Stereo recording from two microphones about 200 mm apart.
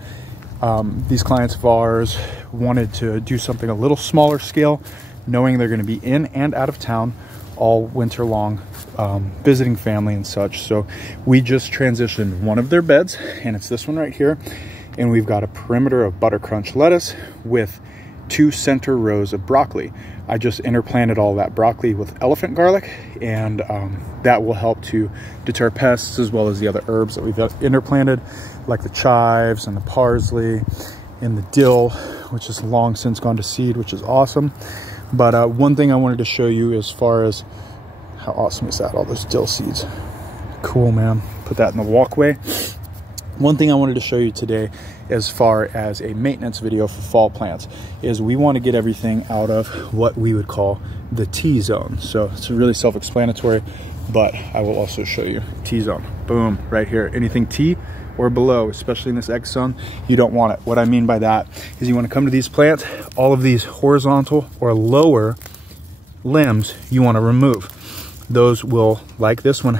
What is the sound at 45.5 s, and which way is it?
Speech, 10° right (ahead or behind).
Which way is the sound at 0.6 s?
10° right (ahead or behind).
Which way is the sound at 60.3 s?
5° right (ahead or behind).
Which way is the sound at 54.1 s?
45° right (ahead or behind).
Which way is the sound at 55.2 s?
30° right (ahead or behind).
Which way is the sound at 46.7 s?
20° right (ahead or behind).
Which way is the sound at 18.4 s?
Centre (ahead or behind).